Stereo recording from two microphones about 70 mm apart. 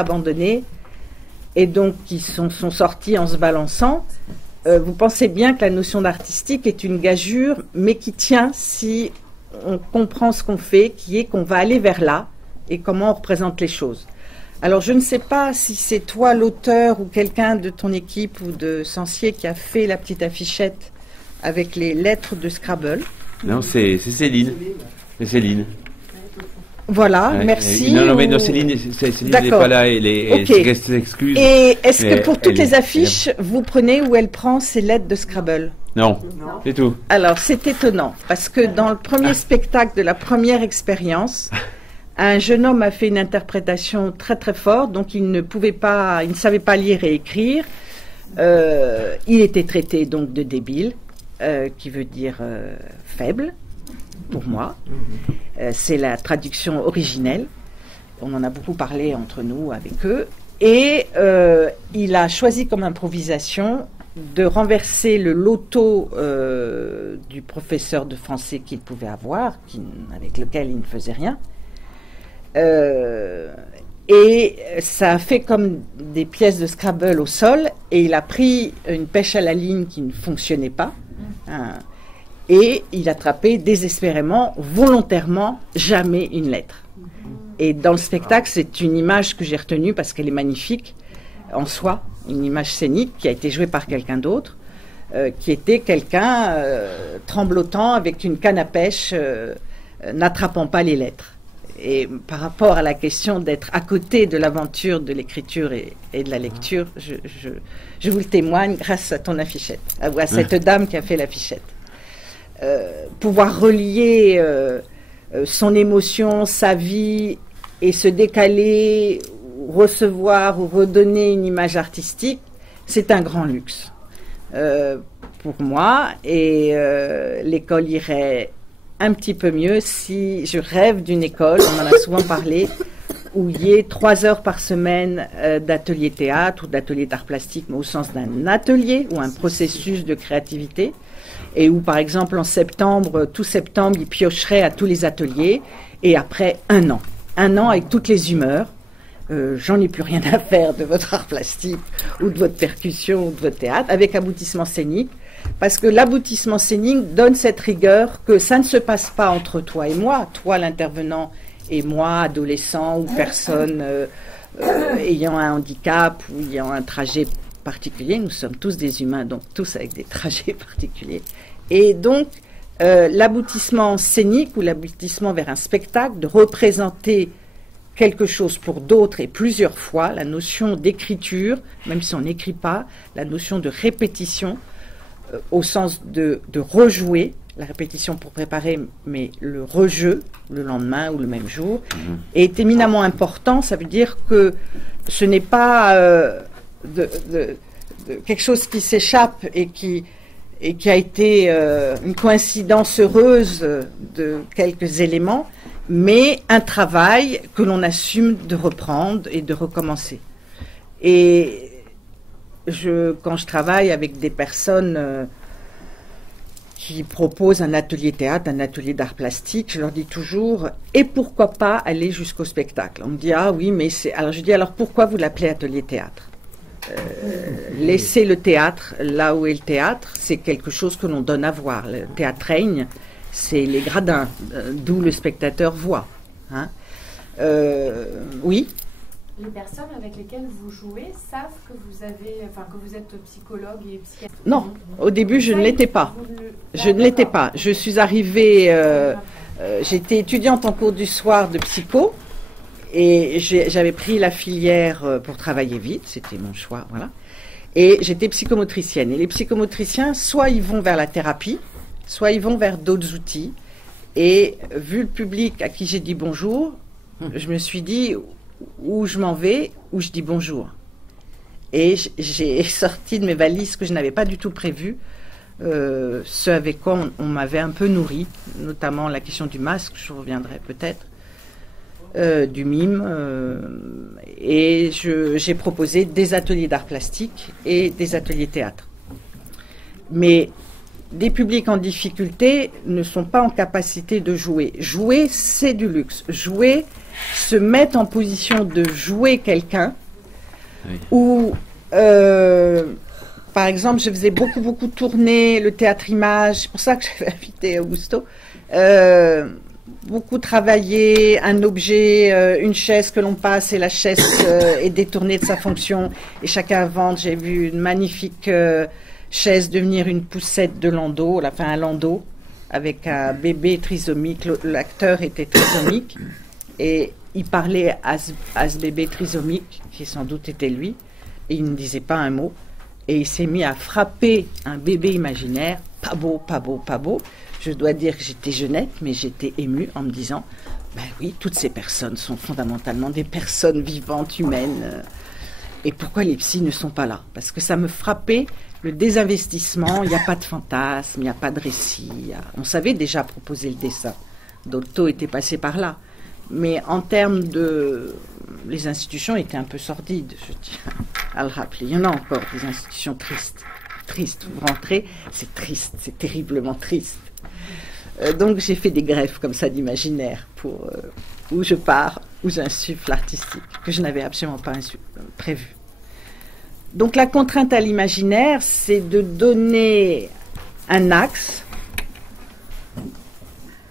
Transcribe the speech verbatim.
abandonnés et donc qui sont, sont sortis en se balançant. Euh, vous pensez bien que la notion d'artistique est une gageure, mais qui tient si on comprend ce qu'on fait, qui est qu'on va aller vers là et comment on représente les choses. Alors je ne sais pas si c'est toi l'auteur ou quelqu'un de ton équipe ou de Censier qui a fait la petite affichette avec les lettres de Scrabble. Non, c'est Céline. C'est Céline. Voilà, ouais, merci. Non, non, mais non, Céline, Céline n'est pas là, elle, est, okay. elle s'excuse. Et est-ce que pour toutes les affiches, est... vous prenez où elle prend ses lettres de Scrabble? Non, non. C'est tout. Alors, c'est étonnant, parce que dans le premier ah. spectacle de la première expérience, un jeune homme a fait une interprétation très très forte, donc il ne pouvait pas, il ne savait pas lire et écrire. Euh, il était traité donc de débile, euh, qui veut dire euh, faible. Pour moi, euh, c'est la traduction originelle. On en a beaucoup parlé entre nous avec eux. Et euh, il a choisi comme improvisation de renverser le loto euh, du professeur de français qu'il pouvait avoir, qui, avec lequel il ne faisait rien. Euh, et ça a fait comme des pièces de Scrabble au sol. Et il a pris une pêche à la ligne qui ne fonctionnait pas. Hein, et il attrapait désespérément, volontairement, jamais une lettre. Et dans le spectacle, c'est une image que j'ai retenue parce qu'elle est magnifique en soi, une image scénique qui a été jouée par quelqu'un d'autre, euh, qui était quelqu'un euh, tremblotant avec une canne à pêche, euh, euh, n'attrapant pas les lettres. Et par rapport à la question d'être à côté de l'aventure de l'écriture et, et de la lecture, je, je, je vous le témoigne grâce à ton affichette, à, à cette dame qui a fait l'affichette. Euh, pouvoir relier euh, euh, son émotion, sa vie, et se décaler, recevoir ou redonner une image artistique, c'est un grand luxe euh, pour moi. Et euh, l'école irait un petit peu mieux si je rêve d'une école, on en a souvent parlé, où il y ait trois heures par semaine euh, d'atelier théâtre ou d'atelier d'art plastique, mais au sens d'un atelier ou un processus de créativité. Et où, par exemple, en septembre, tout septembre, ils piocheraient à tous les ateliers, et après, un an. Un an avec toutes les humeurs. Euh, j'en ai plus rien à faire de votre art plastique, ou de votre percussion, ou de votre théâtre, avec aboutissement scénique. Parce que l'aboutissement scénique donne cette rigueur que ça ne se passe pas entre toi et moi, toi l'intervenant, et moi, adolescent, ou personne euh, euh, ayant un handicap, ou ayant un trajet particulier. Nous sommes tous des humains, donc tous avec des trajets particuliers. Et donc, euh, l'aboutissement scénique ou l'aboutissement vers un spectacle, de représenter quelque chose pour d'autres et plusieurs fois, la notion d'écriture, même si on n'écrit pas, la notion de répétition, euh, au sens de, de rejouer, la répétition pour préparer, mais le rejeu, le lendemain ou le même jour, mmh. est éminemment important. Ça veut dire que ce n'est pas... Euh, De, de, de quelque chose qui s'échappe et qui, et qui a été euh, une coïncidence heureuse de quelques éléments, mais un travail que l'on assume de reprendre et de recommencer. Et je, quand je travaille avec des personnes euh, qui proposent un atelier théâtre, un atelier d'art plastique, je leur dis toujours « et pourquoi pas aller jusqu'au spectacle ?» On me dit « ah oui, mais c'est… » Alors je dis « alors pourquoi vous l'appelez atelier théâtre ?» Euh, laisser le théâtre là où est le théâtre, c'est quelque chose que l'on donne à voir. Le théâtre règne, c'est les gradins, euh, d'où le spectateur voit. Hein. Euh, oui. Les personnes avec lesquelles vous jouez savent que vous avez, enfin que vous êtes psychologue et psychiatre. Non, au début je ne l'étais pas. Je ne l'étais pas. Je suis arrivée, euh, euh, j'étais étudiante en cours du soir de psycho. Et j'avais pris la filière pour travailler vite, c'était mon choix, voilà. Et j'étais psychomotricienne. Et les psychomotriciens, soit ils vont vers la thérapie, soit ils vont vers d'autres outils. Et vu le public à qui j'ai dit bonjour, je me suis dit où je m'en vais, où je dis bonjour. Et j'ai sorti de mes valises que je n'avais pas du tout prévu, euh, ce avec quoi on, on m'avait un peu nourri, notamment la question du masque, je reviendrai peut-être. Euh, du mime euh, et j'ai proposé des ateliers d'art plastique et des ateliers théâtre. Mais des publics en difficulté ne sont pas en capacité de jouer. Jouer, c'est du luxe. Jouer, se mettre en position de jouer quelqu'un, oui. Ou euh, par exemple, je faisais beaucoup beaucoup tourner le théâtre-image, c'est pour ça que j'avais invité Augusto. Euh, beaucoup travailler un objet, euh, une chaise que l'on passe et la chaise euh, est détournée de sa fonction et chacun invente. J'ai vu une magnifique euh, chaise devenir une poussette de landau, enfin un landau avec un bébé trisomique. L'acteur était trisomique et il parlait à ce, à ce bébé trisomique qui sans doute était lui et il ne disait pas un mot et il s'est mis à frapper un bébé imaginaire. Pas beau, pas beau, pas beau. Je dois dire que j'étais jeunette, mais j'étais émue en me disant, ben oui, toutes ces personnes sont fondamentalement des personnes vivantes, humaines. Et pourquoi les psys ne sont pas là? Parce que ça me frappait le désinvestissement. Il n'y a pas de fantasme, il n'y a pas de récit. A... On savait déjà proposer le dessin. Dolto était passé par là. Mais en termes de... Les institutions étaient un peu sordides, je tiens à le rappeler. Il y en a encore des institutions tristes. Tristes. Vous rentrez, c'est triste, c'est terriblement triste. Euh, donc j'ai fait des greffes comme ça d'imaginaire pour euh, où je pars, où j'insuffle l'artistique, que je n'avais absolument pas prévu. Donc la contrainte à l'imaginaire, c'est de donner un axe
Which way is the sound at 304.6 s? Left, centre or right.
Centre.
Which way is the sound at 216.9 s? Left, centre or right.
Centre.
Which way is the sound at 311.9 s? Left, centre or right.
Centre.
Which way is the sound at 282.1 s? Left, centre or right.
Centre.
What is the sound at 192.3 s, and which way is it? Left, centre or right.
Speech, centre.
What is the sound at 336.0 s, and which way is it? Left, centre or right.
Speech, centre.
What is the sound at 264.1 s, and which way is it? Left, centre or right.
Speech, centre.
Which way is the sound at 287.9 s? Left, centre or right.
Centre.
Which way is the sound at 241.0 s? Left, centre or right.
Centre.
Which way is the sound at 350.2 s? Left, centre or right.
Centre.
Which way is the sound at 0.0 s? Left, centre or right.
Centre.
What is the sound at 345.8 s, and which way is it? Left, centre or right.
Speech, centre.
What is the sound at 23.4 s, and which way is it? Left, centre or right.
Speech, left.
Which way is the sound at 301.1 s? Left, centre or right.
Centre.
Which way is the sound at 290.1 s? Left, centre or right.
Centre.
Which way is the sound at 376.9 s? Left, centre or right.
Centre.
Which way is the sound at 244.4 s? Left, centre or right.
Centre.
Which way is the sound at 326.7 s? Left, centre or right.
Centre.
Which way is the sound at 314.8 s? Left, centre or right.
Centre.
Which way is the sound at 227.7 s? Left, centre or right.
Centre.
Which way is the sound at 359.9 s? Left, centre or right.
Centre.